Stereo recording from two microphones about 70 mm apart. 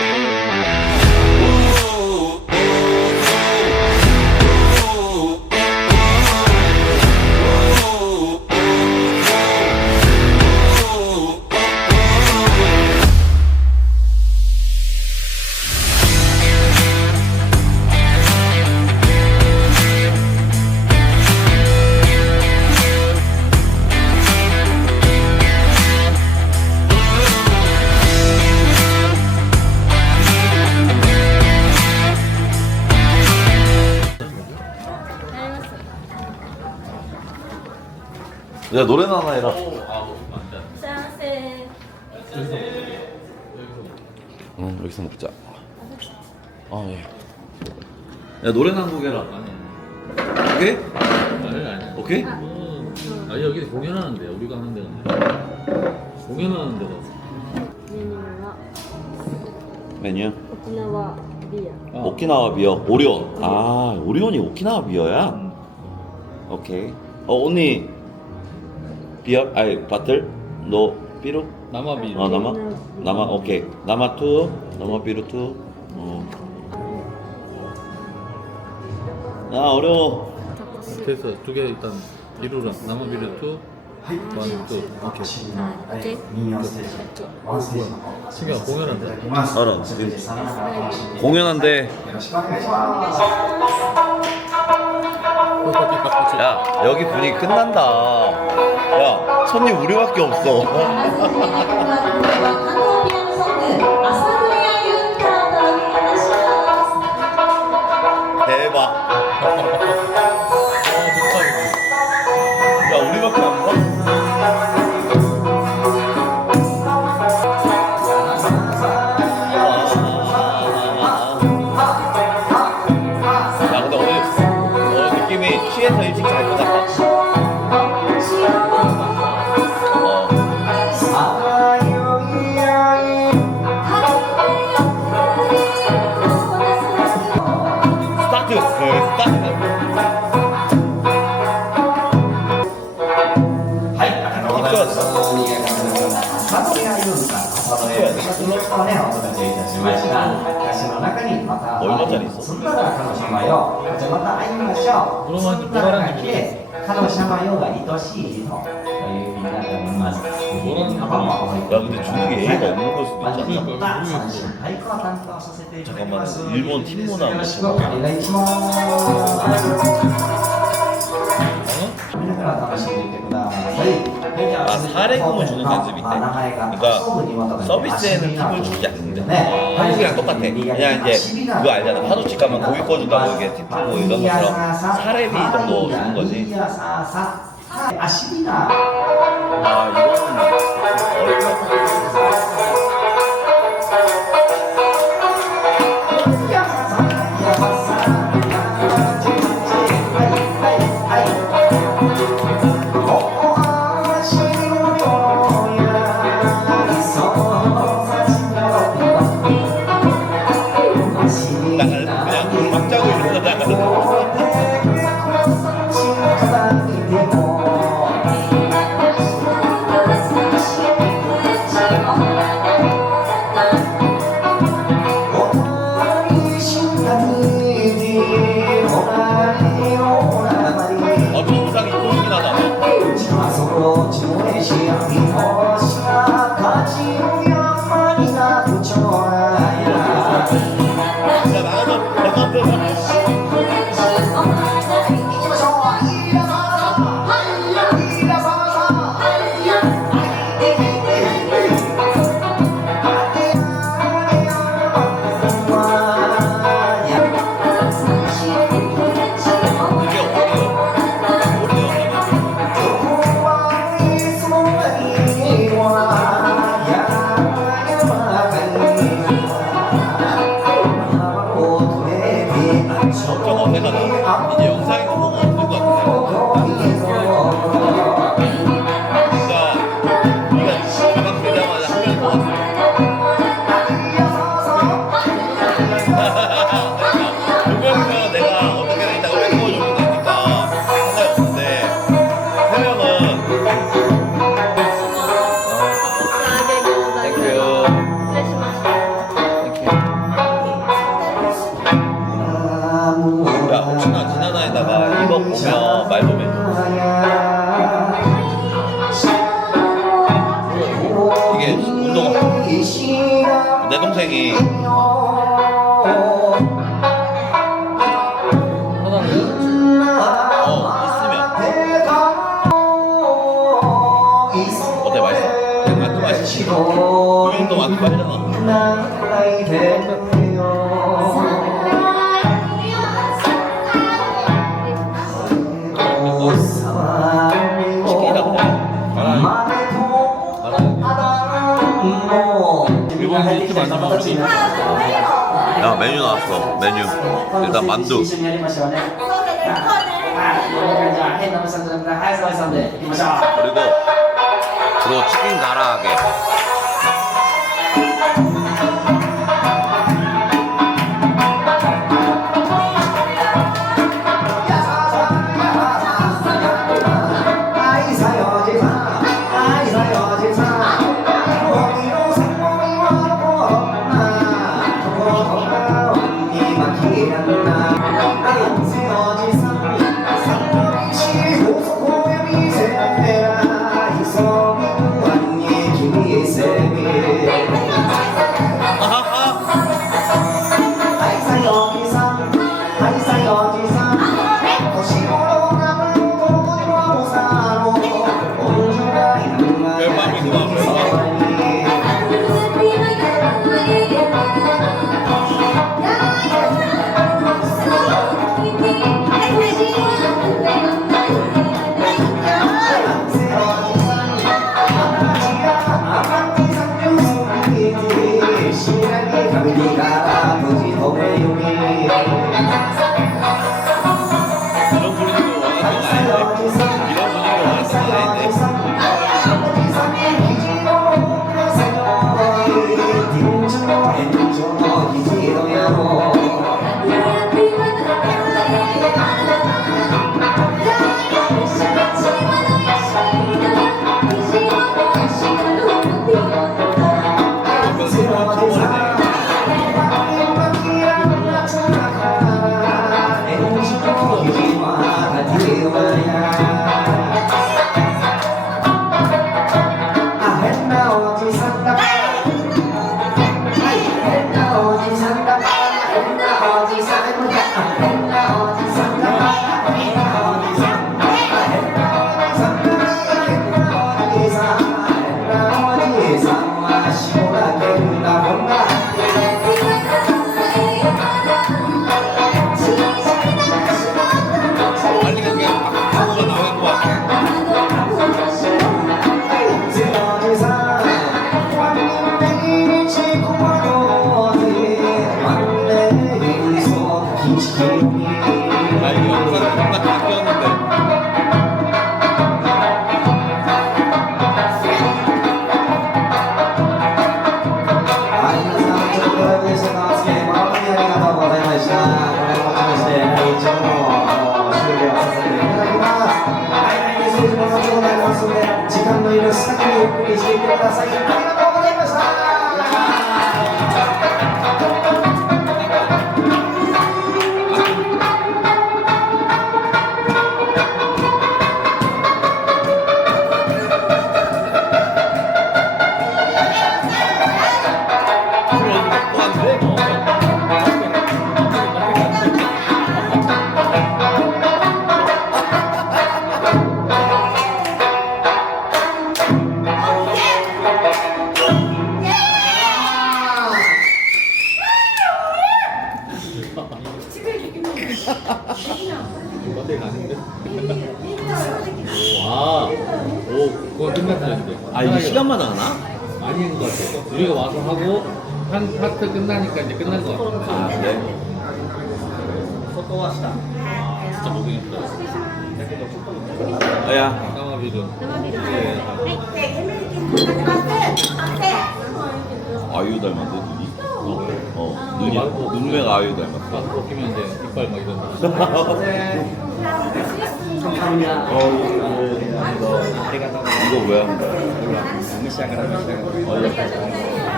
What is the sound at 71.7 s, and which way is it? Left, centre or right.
A man's voice, centre.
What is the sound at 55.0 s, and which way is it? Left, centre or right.
Music, centre.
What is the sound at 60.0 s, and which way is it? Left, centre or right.
Speech, centre.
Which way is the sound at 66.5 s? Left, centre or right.
Centre.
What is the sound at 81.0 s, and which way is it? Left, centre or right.
A man's voice, right.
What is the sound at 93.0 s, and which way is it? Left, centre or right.
Music, centre.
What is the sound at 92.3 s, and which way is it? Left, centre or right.
Music, centre.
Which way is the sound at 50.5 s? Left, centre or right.
Centre.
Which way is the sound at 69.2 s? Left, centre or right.
Centre.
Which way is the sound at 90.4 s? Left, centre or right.
Centre.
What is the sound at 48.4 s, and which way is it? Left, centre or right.
A man's voice, centre.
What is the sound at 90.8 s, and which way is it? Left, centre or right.
Speech, centre.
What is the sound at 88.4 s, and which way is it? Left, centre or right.
Speech, right.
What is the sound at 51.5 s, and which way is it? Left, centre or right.
Music, centre.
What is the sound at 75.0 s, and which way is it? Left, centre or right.
Speech, centre.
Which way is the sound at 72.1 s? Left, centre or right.
Centre.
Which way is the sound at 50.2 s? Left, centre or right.
Left.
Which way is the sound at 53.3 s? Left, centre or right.
Centre.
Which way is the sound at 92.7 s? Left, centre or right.
Centre.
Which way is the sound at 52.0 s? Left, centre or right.
Centre.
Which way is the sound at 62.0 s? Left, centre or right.
Centre.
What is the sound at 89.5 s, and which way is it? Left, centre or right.
A man's voice, left.